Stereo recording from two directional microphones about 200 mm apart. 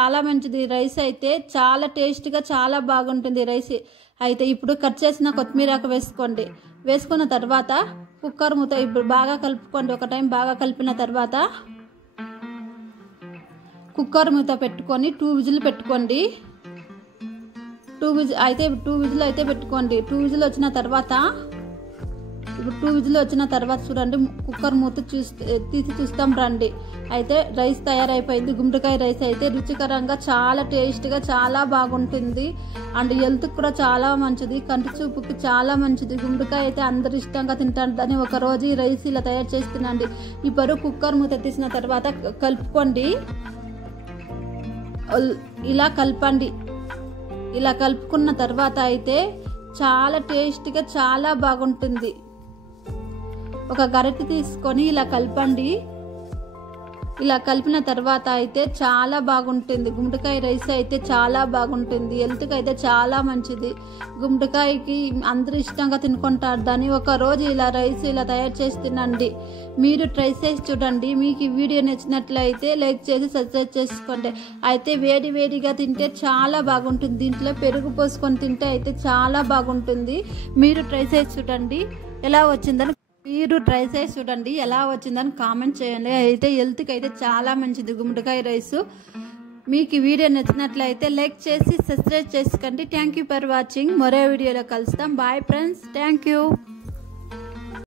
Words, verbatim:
చాలా మంచిది రైస్ అయితే చాలా టేస్ట్గా చాలా బాగుంటుంది రైస్ అయితే ఇప్పుడు కట్ చేసిన కొత్తిమీరాకు వేసుకోండి వేసుకున్న తర్వాత కుక్కర్ మూత ఇప్పుడు బాగా కలుపుకోండి ఒక టైం బాగా కలిపిన తర్వాత కుక్కర్ మూత పెట్టుకొని టూ విజిల్ పెట్టుకోండి టూ విజిల్ అయితే టూ విజిల్ అయితే పెట్టుకోండి టూ విజిల్ వచ్చిన తర్వాత ఇప్పుడు టూ విజిల్ వచ్చిన తర్వాత చూడండి కుక్కర్ మూత చూస్తే తీసి చూస్తాం రండి అయితే రైస్ తయారైపోయింది గుమ్మడికాయ రైస్ అయితే రుచికరంగా చాలా టేస్ట్గా చాలా బాగుంటుంది అండ్ హెల్త్కి కూడా చాలా మంచిది కంటి చూపుకి చాలా మంచిది గుమ్మడికాయ అయితే అందరు ఇష్టంగా తింటారు దాన్ని ఒక రోజు ఈ రైస్ ఇలా తయారు చేసి తినండి ఇప్పుడు కుక్కర్ మూత తీసిన తర్వాత కలుపుకోండి ఇలా కలపండి ఇలా కలుపుకున్న తర్వాత అయితే చాలా టేస్ట్గా చాలా బాగుంటుంది ఒక గరిటె తీసుకొని ఇలా కలపండి ఇలా కలిపిన తర్వాత అయితే చాలా బాగుంటుంది గుమ్మడికాయ రైస్ అయితే చాలా బాగుంటుంది హెల్త్కి అయితే చాలా మంచిది గుమ్మడికాయకి అందరూ ఇష్టంగా తినుకుంటారు దాన్ని ఒక రోజు ఇలా రైస్ ఇలా తయారు చేసి తినండి మీరు ట్రై చేసి చూడండి మీకు ఈ వీడియో నచ్చినట్లయితే లైక్ చేసి సబ్స్క్రైబ్ చేసుకోండి అయితే వేడి వేడిగా తింటే చాలా బాగుంటుంది దీంట్లో పెరుగు పోసుకొని తింటే అయితే చాలా బాగుంటుంది మీరు ట్రై చేసి చూడండి ఎలా వచ్చిందని మీరు ట్రై చేసి చూడండి ఎలా వచ్చిందని కామెంట్ చేయండి అయితే హెల్త్కి అయితే చాలా మంచిది గుమ్మడికాయ రైస్ మీకు ఈ వీడియో నచ్చినట్లయితే లైక్ చేసి సబ్స్క్రైబ్ చేసుకోండి థ్యాంక్ యూ ఫర్ వాచింగ్ మరో వీడియోలో కలుస్తాం బాయ్ ఫ్రెండ్స్ థ్యాంక్ యూ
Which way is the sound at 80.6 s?
30° right (ahead or behind).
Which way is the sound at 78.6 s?
20° right (ahead or behind).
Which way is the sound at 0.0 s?
30° right (ahead or behind).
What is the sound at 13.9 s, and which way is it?
A woman's voice, 25° right (ahead or behind).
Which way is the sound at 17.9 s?
25° right (ahead or behind).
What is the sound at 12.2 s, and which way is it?
Music, centre (ahead or behind).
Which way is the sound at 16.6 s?
Centre (ahead or behind).